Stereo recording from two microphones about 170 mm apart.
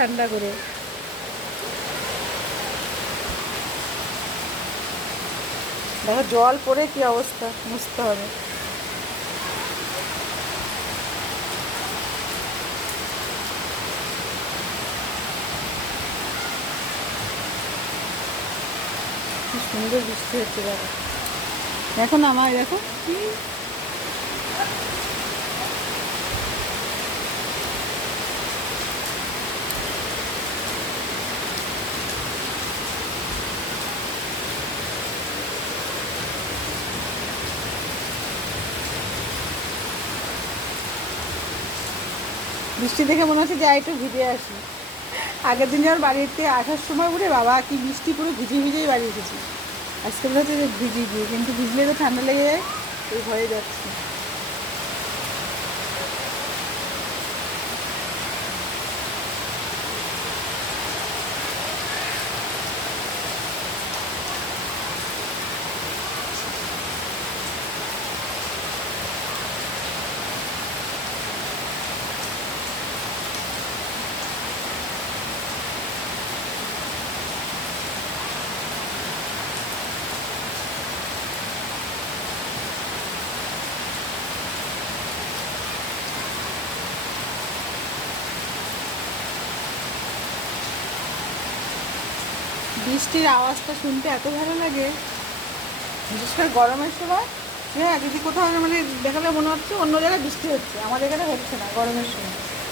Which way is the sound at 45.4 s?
15° right (ahead or behind).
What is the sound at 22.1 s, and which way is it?
Speech, 25° right (ahead or behind).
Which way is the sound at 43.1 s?
20° right (ahead or behind).